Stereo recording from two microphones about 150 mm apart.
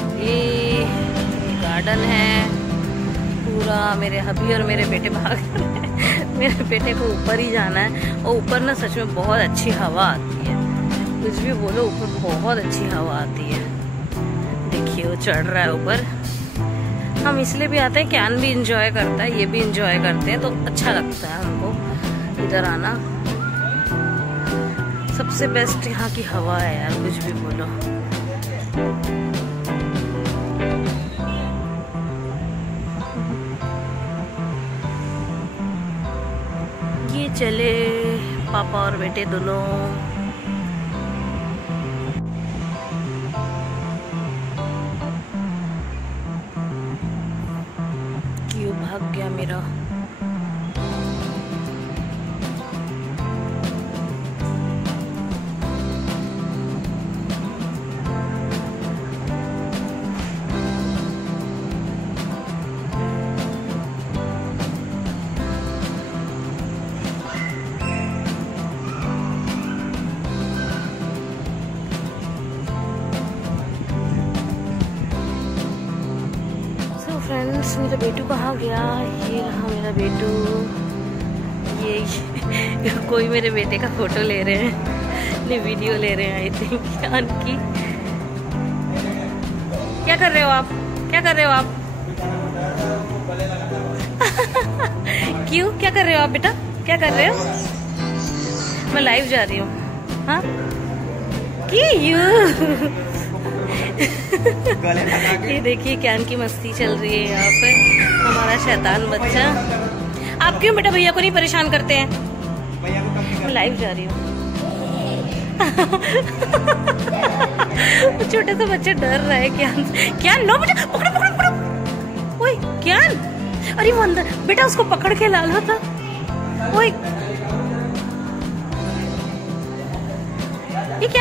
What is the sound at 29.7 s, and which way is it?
Music, centre (ahead or behind).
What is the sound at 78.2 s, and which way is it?
Speech, 15° left (ahead or behind).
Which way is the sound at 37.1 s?
5° left (ahead or behind).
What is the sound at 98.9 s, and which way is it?
Speech, 10° left (ahead or behind).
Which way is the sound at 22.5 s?
15° left (ahead or behind).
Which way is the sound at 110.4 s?
Centre (ahead or behind).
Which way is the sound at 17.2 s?
15° left (ahead or behind).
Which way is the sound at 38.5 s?
5° left (ahead or behind).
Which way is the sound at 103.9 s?
5° left (ahead or behind).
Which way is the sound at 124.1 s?
15° left (ahead or behind).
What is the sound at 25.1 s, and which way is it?
Speech, 10° left (ahead or behind).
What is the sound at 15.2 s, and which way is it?
Speech, 10° left (ahead or behind).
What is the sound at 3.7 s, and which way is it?
Speech, 5° left (ahead or behind).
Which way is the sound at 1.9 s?
Centre (ahead or behind).